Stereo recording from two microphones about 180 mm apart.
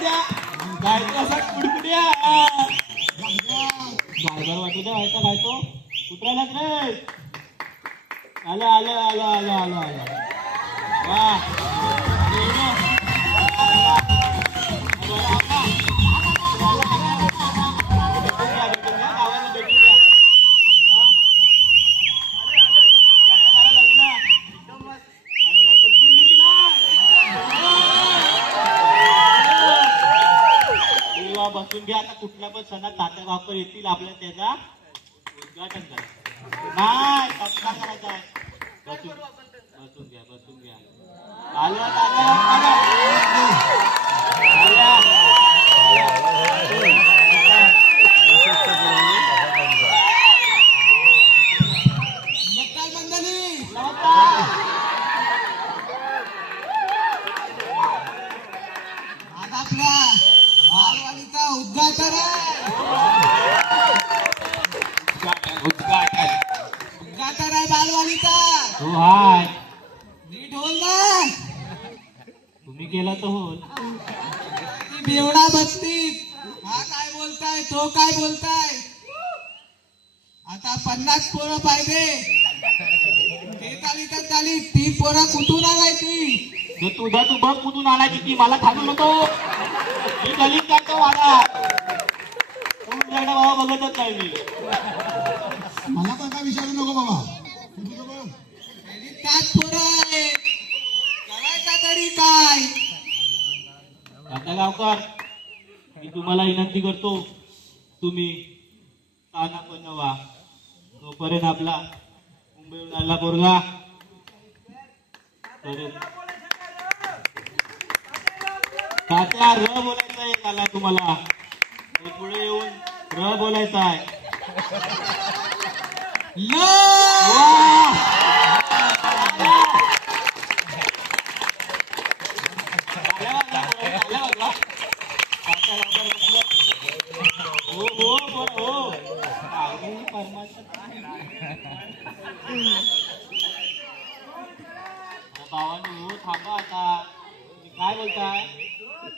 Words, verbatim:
गायतो असा कुडकुड्या बारबार वाटू द्या व्हायचा गायतो कुठरायलाच रे आलं आलं आलं आलं आलं आलं वा बसून घ्या आता कुठल्या पण सणात तात्या वापर येतील आपल्या त्याचा उद्घाटन करा नाही कपडा करायचा आहे बसून बसून घ्या बसून घ्या आल्या उद्घाटन उद्घाटन उद्घाटन आहे बालवाडीचा हो हाय नीट होल ना तुम्ही केला तर होल बेवडा बसतीत हा काय बोलताय तो काय बोलताय आता पन्नास पोरं पाहिजे ते चाली तर चाली ती पोरं कुठून आणायची तुझा तू बघ कुठून आणायची ती मला खाऊ नको मी गलीत जातो वाडा तुझ्याकडे बाबा बघतच नाही मी मला पण काय विचारू नको बाबा त्यात पोरं आहे करायचा तरी काय आता गावकर मी तुम्हाला विनंती करतो तुम्ही ताना पण नवा तोपर्यंत आपला मुंबईहून आला पोरगा तात्या र बोलायचा आहे आला तुम्हाला पुढे येऊन र बोलायचा आहे हो हो हो भावानी हो थांबा आता काय बोलताय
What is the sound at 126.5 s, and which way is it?
Speech, 10° right (ahead or behind).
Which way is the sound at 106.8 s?
10° right (ahead or behind).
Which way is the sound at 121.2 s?
65° left (ahead or behind).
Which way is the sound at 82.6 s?
45° left (ahead or behind).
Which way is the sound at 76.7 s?
10° right (ahead or behind).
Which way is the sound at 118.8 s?
5° right (ahead or behind).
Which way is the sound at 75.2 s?
10° right (ahead or behind).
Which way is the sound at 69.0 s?
10° right (ahead or behind).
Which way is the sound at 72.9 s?
10° right (ahead or behind).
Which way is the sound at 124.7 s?
60° left (ahead or behind).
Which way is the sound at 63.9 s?
65° left (ahead or behind).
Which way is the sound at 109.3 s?
10° right (ahead or behind).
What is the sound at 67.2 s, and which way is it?
Music, 10° right (ahead or behind).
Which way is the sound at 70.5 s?
10° right (ahead or behind).